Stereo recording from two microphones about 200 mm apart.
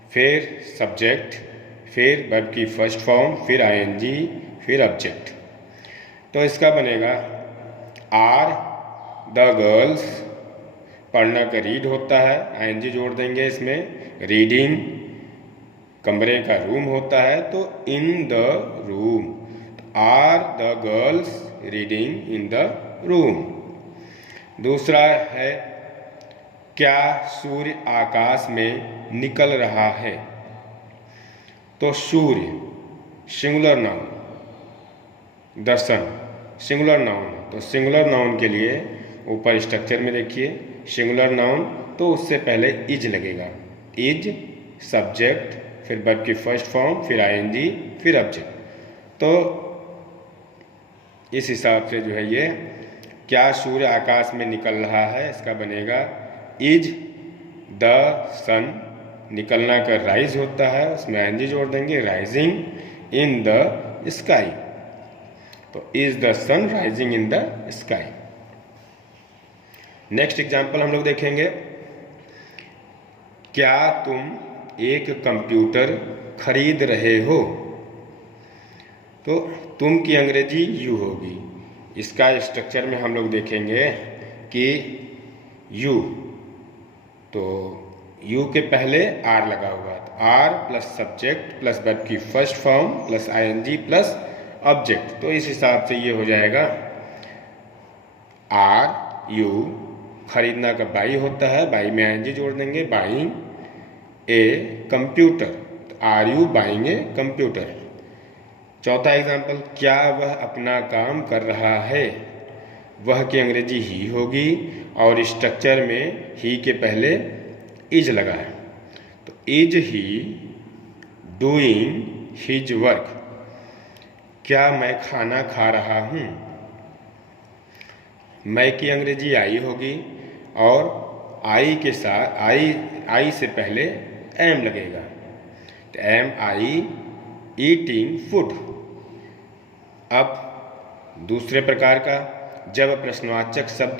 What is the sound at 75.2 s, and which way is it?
A man's voice, 60° right (ahead or behind).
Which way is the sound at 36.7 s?
55° right (ahead or behind).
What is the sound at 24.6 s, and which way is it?
A man's voice, 55° right (ahead or behind).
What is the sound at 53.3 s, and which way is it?
Speech, 50° right (ahead or behind).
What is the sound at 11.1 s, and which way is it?
A man's voice, 45° right (ahead or behind).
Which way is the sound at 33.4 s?
55° right (ahead or behind).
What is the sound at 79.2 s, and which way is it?
A man's voice, 55° right (ahead or behind).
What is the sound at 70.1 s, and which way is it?
Speech, 45° right (ahead or behind).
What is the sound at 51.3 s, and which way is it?
Speech, 45° right (ahead or behind).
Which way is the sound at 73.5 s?
55° right (ahead or behind).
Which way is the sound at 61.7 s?
50° right (ahead or behind).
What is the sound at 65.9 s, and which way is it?
Speech, 45° right (ahead or behind).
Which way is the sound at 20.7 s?
55° right (ahead or behind).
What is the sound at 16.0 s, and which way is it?
A man's voice, 50° right (ahead or behind).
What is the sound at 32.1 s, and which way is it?
Speech, 55° right (ahead or behind).